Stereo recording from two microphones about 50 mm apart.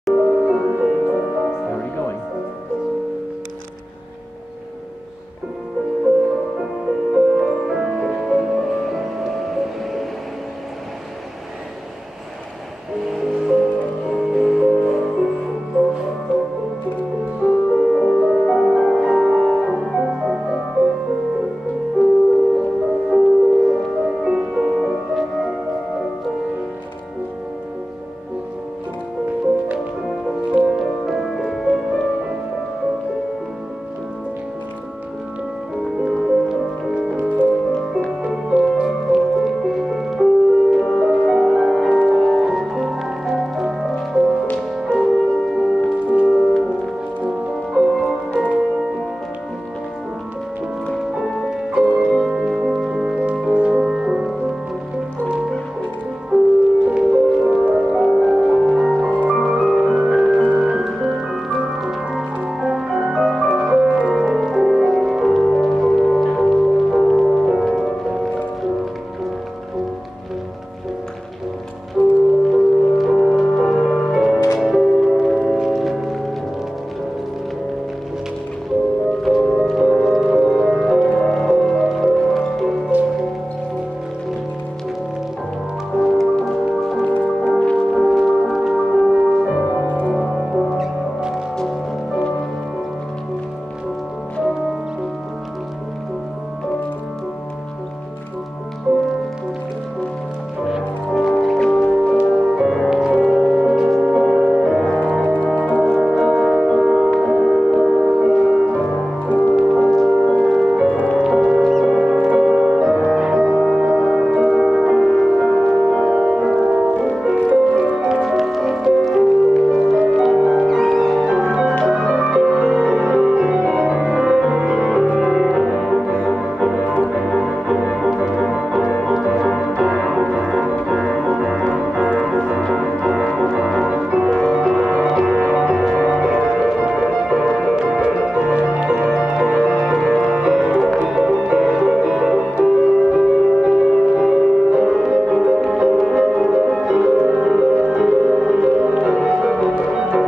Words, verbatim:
Already going.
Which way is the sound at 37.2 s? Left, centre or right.
Right.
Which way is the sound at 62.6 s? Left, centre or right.
Centre.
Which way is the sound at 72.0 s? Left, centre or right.
Left.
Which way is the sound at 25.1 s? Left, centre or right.
Centre.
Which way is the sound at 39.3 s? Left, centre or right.
Centre.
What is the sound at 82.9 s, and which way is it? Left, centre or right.
Music, right.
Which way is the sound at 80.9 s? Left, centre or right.
Centre.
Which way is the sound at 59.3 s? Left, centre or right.
Centre.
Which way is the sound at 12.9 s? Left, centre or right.
Centre.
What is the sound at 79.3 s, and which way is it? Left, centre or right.
Music, centre.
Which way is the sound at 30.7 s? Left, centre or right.
Centre.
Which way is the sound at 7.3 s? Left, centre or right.
Centre.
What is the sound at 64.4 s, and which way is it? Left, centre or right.
Music, centre.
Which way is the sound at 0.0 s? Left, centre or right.
Centre.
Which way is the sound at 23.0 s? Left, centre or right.
Centre.